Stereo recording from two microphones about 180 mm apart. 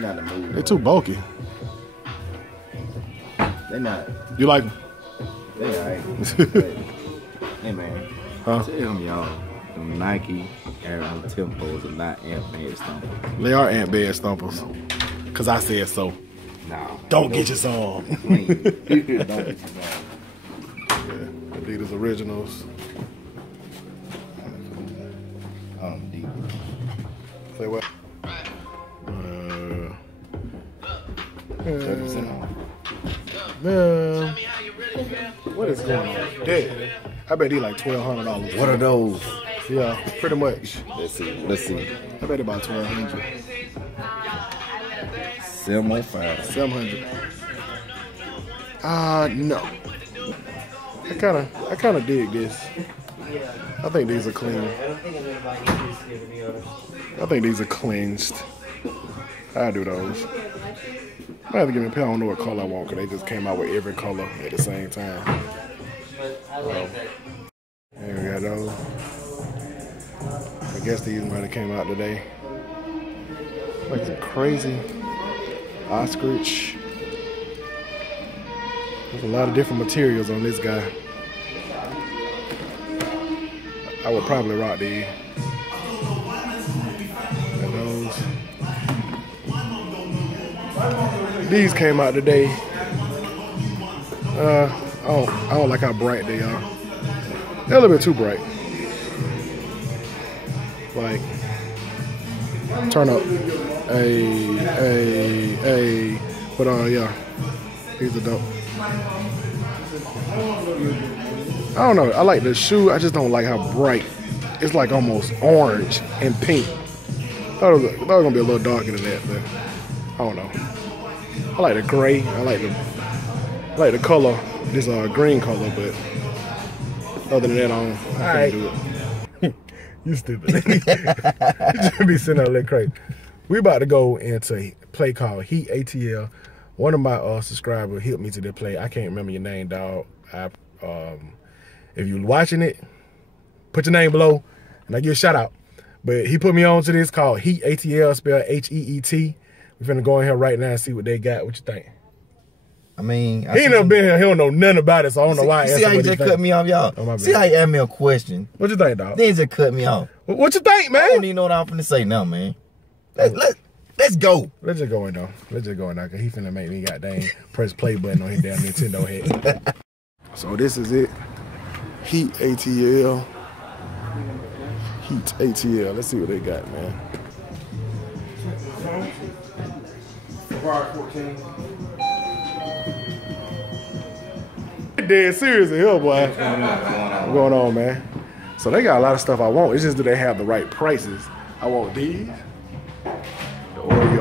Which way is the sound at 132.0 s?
10° left (ahead or behind).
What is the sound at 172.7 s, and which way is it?
Speech, 35° left (ahead or behind).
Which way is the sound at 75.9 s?
5° right (ahead or behind).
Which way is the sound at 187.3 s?
15° right (ahead or behind).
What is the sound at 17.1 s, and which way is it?
Speech, 45° right (ahead or behind).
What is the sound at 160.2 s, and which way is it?
Speech, centre (ahead or behind).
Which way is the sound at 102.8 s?
25° right (ahead or behind).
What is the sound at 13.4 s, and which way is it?
A man's voice, 25° right (ahead or behind).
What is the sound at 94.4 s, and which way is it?
Speech, 5° right (ahead or behind).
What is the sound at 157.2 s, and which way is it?
Speech, 25° right (ahead or behind).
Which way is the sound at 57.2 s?
5° right (ahead or behind).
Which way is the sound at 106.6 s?
10° right (ahead or behind).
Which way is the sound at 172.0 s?
30° left (ahead or behind).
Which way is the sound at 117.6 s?
5° right (ahead or behind).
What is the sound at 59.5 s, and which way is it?
A man's voice, 5° right (ahead or behind).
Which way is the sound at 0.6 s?
30° right (ahead or behind).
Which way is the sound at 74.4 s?
5° right (ahead or behind).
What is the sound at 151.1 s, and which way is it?
Speech, centre (ahead or behind).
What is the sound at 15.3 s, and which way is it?
Speech, 30° right (ahead or behind).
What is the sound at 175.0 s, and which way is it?
Speech, 25° left (ahead or behind).